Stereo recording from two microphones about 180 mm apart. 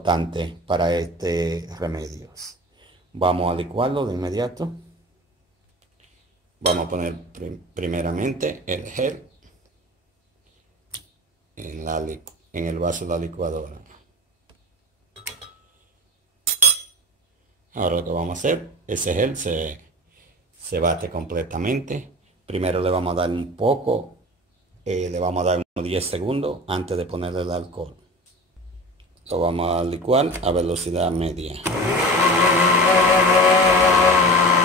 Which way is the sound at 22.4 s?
35° right (ahead or behind).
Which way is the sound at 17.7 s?
50° right (ahead or behind).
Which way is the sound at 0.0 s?
25° right (ahead or behind).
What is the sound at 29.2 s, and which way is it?
Speech, 35° right (ahead or behind).